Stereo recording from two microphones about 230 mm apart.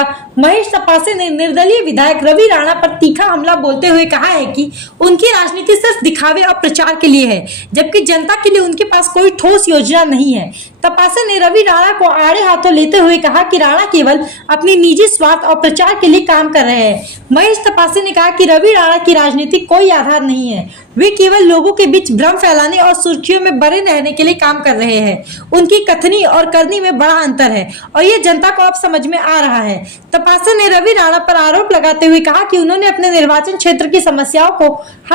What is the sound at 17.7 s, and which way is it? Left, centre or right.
A woman's voice, right.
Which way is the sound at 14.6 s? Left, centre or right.
Right.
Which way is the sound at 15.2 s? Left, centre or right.
Right.